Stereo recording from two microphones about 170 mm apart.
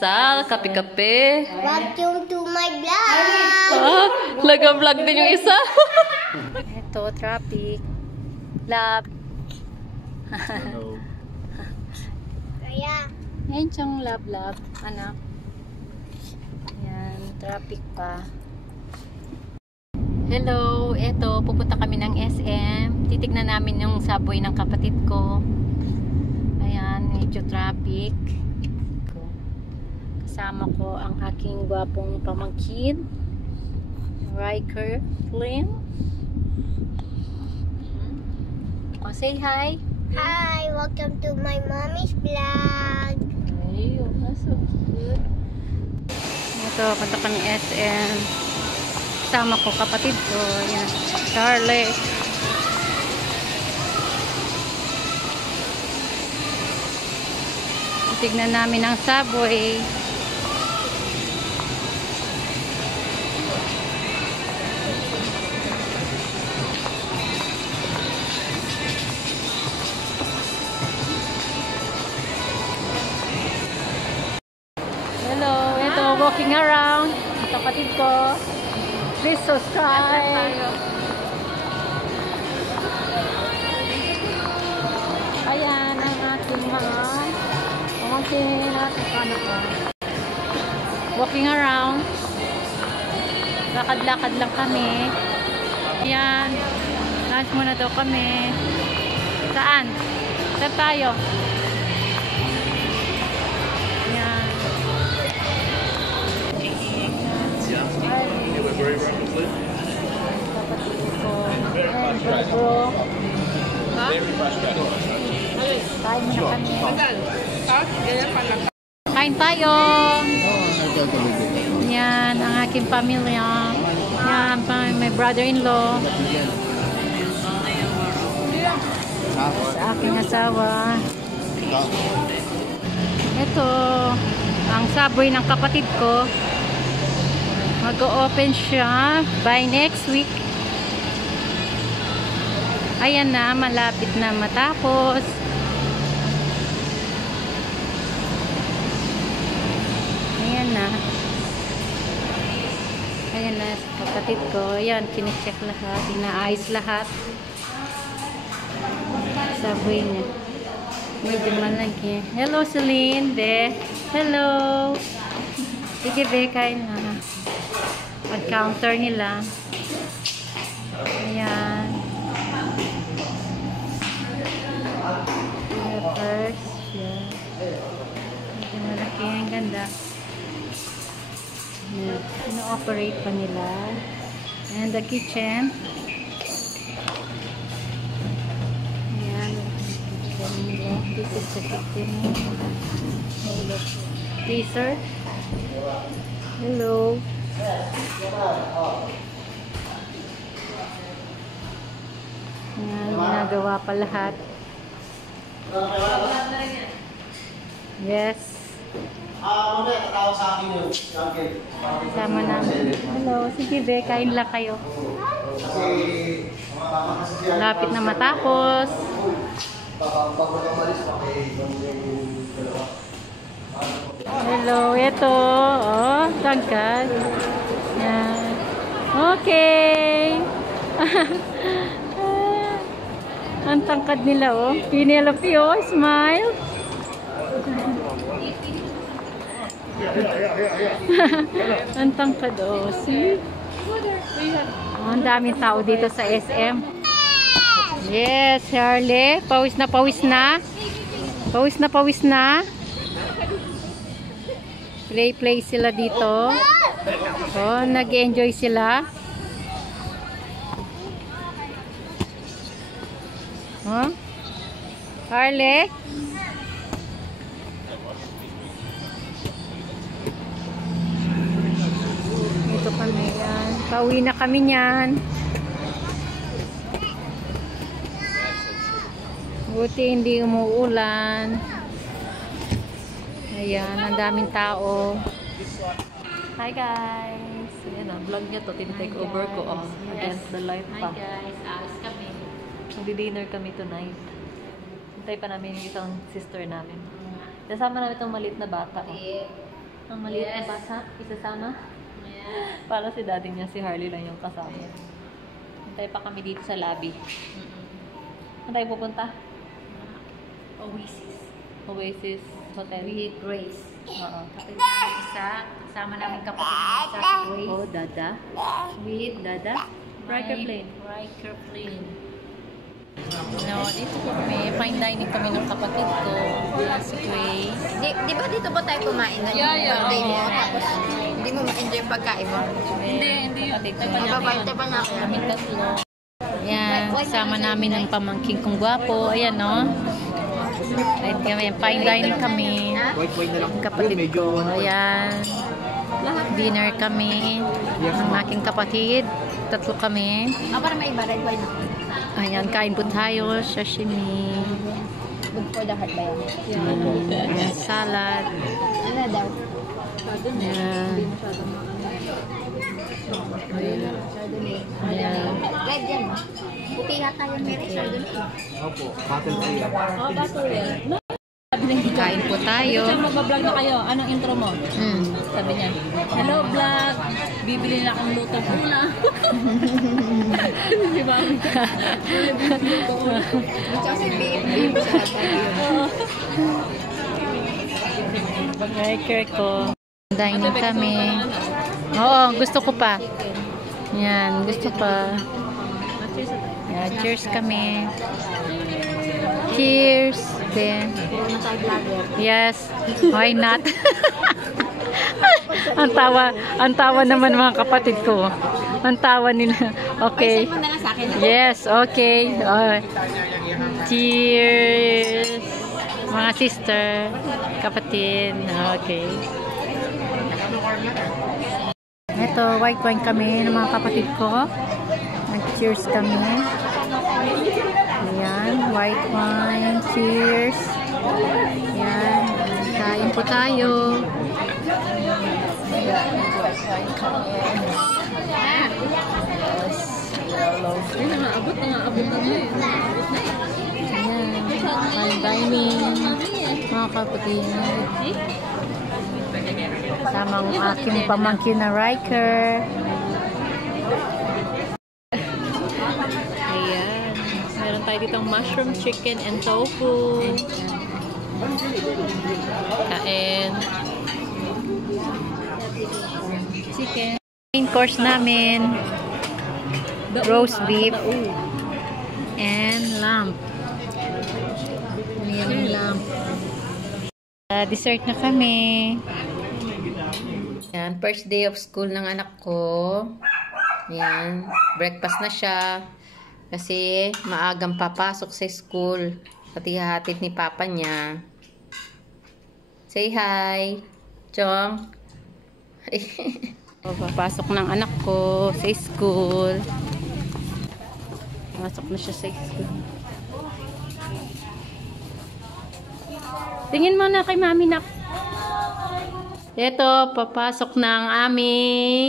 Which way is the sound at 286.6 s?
10° right (ahead or behind).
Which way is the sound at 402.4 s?
10° right (ahead or behind).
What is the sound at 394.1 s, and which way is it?
Speech, 20° right (ahead or behind).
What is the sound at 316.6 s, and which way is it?
Speech, 15° left (ahead or behind).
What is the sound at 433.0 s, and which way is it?
A woman's voice, 5° left (ahead or behind).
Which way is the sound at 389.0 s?
10° right (ahead or behind).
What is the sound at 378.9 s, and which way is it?
Speech, 65° left (ahead or behind).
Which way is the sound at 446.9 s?
25° left (ahead or behind).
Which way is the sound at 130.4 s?
15° left (ahead or behind).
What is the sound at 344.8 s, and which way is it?
Speech, 20° right (ahead or behind).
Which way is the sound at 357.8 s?
10° right (ahead or behind).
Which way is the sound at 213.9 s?
10° right (ahead or behind).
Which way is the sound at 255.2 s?
5° right (ahead or behind).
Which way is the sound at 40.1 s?
15° right (ahead or behind).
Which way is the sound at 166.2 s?
5° right (ahead or behind).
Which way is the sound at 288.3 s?
20° right (ahead or behind).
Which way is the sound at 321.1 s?
5° left (ahead or behind).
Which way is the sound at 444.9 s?
25° left (ahead or behind).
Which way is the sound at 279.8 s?
5° right (ahead or behind).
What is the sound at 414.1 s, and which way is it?
Speech, 10° right (ahead or behind).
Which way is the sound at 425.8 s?
15° left (ahead or behind).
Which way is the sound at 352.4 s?
15° right (ahead or behind).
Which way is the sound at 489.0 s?
20° right (ahead or behind).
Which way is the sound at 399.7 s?
15° right (ahead or behind).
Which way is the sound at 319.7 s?
45° right (ahead or behind).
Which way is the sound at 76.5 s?
10° left (ahead or behind).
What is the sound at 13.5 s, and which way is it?
Speech, 20° left (ahead or behind).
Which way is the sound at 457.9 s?
45° left (ahead or behind).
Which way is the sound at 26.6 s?
Centre (ahead or behind).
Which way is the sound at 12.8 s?
35° left (ahead or behind).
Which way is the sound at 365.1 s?
10° right (ahead or behind).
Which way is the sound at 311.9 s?
20° right (ahead or behind).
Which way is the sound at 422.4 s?
10° left (ahead or behind).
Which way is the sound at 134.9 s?
5° right (ahead or behind).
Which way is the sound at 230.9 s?
5° left (ahead or behind).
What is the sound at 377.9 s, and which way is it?
Speech, 50° left (ahead or behind).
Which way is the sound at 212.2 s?
5° right (ahead or behind).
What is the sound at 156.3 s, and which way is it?
Speech, centre (ahead or behind).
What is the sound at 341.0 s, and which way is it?
A woman's voice, centre (ahead or behind).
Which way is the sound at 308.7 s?
20° right (ahead or behind).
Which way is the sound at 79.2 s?
20° left (ahead or behind).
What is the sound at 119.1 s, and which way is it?
Speech, 5° left (ahead or behind).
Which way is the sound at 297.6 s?
15° right (ahead or behind).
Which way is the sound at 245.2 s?
10° left (ahead or behind).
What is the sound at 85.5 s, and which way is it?
Music, 25° left (ahead or behind).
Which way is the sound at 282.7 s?
60° right (ahead or behind).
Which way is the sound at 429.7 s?
15° left (ahead or behind).